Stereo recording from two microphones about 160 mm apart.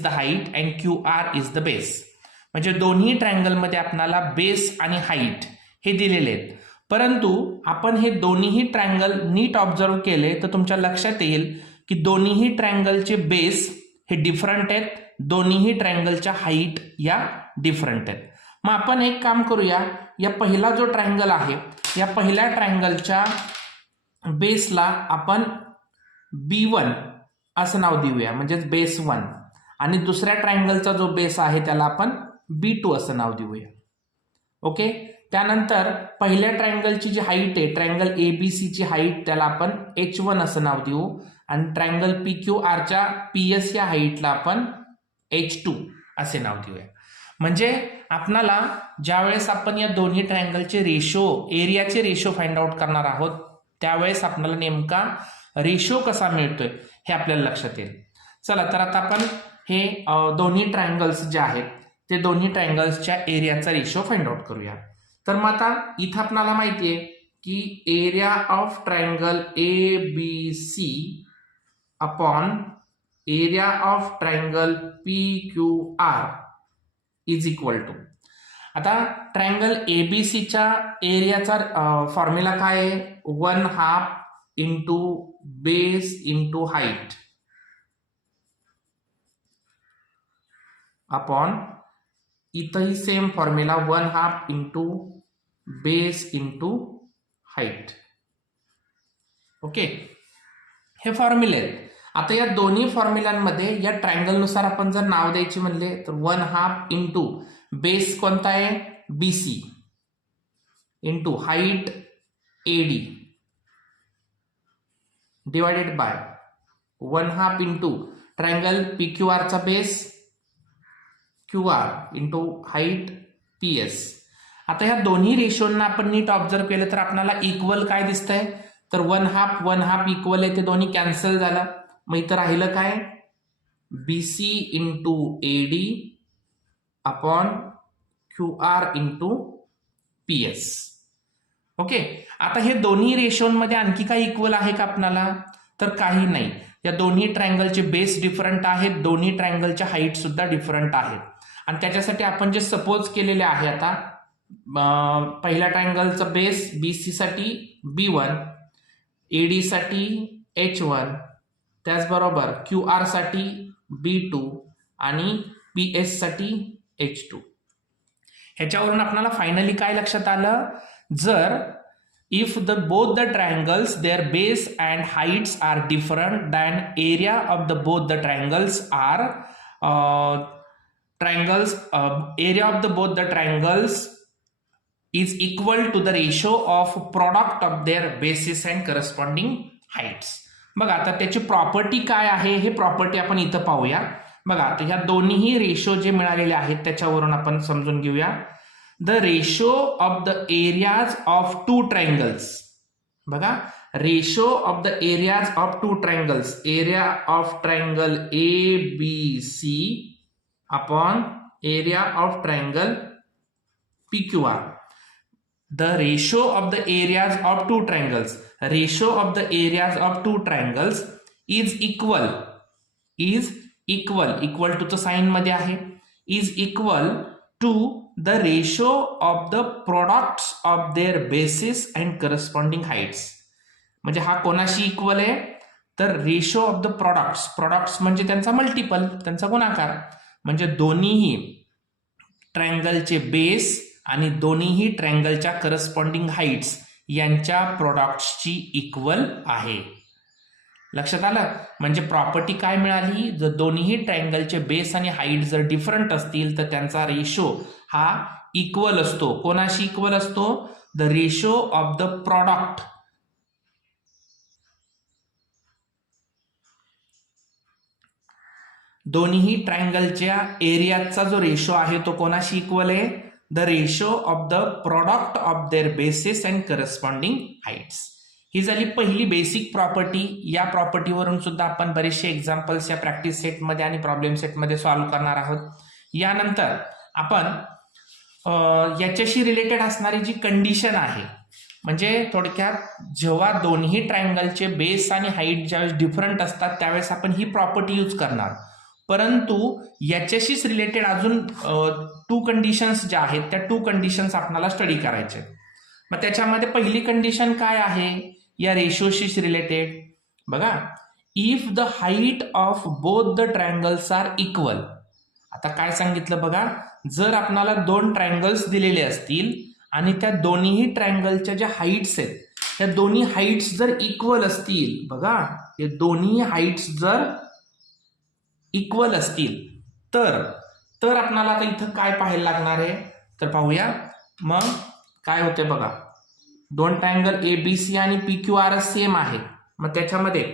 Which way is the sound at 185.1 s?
45° right (ahead or behind).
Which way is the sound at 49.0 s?
40° right (ahead or behind).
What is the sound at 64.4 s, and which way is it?
Speech, 20° right (ahead or behind).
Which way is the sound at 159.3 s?
35° right (ahead or behind).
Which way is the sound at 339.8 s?
15° right (ahead or behind).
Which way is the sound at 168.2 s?
55° right (ahead or behind).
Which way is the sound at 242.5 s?
45° right (ahead or behind).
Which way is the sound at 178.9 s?
45° right (ahead or behind).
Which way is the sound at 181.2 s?
45° right (ahead or behind).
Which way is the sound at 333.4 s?
50° right (ahead or behind).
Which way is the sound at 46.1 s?
55° right (ahead or behind).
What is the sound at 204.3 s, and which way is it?
Speech, 30° right (ahead or behind).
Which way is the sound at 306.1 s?
65° right (ahead or behind).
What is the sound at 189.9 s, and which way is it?
A man's voice, 50° right (ahead or behind).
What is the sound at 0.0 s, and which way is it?
A man's voice, 50° right (ahead or behind).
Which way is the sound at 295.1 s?
45° right (ahead or behind).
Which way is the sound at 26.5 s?
30° right (ahead or behind).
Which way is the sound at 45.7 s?
30° right (ahead or behind).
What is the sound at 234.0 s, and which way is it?
Speech, 40° right (ahead or behind).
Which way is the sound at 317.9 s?
35° right (ahead or behind).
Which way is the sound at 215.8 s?
50° right (ahead or behind).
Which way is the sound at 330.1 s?
50° right (ahead or behind).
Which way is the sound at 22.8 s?
35° right (ahead or behind).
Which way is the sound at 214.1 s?
25° right (ahead or behind).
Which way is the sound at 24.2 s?
30° right (ahead or behind).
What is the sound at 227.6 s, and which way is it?
Speech, 40° right (ahead or behind).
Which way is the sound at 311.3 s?
35° right (ahead or behind).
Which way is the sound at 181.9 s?
45° right (ahead or behind).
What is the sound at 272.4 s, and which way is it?
A woman's voice, 45° right (ahead or behind).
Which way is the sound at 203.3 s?
45° right (ahead or behind).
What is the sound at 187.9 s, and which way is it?
Speech, 50° right (ahead or behind).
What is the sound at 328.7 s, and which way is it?
A woman's voice, 30° right (ahead or behind).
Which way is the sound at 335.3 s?
25° right (ahead or behind).